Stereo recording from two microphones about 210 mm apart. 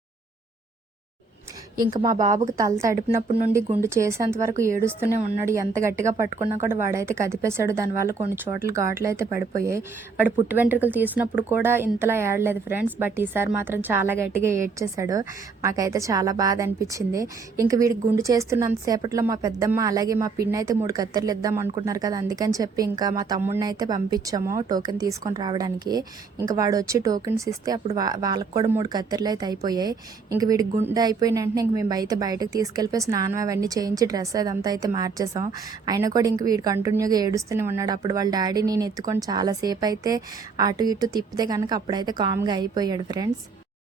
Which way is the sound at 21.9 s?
15° right (ahead or behind).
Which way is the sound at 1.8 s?
20° right (ahead or behind).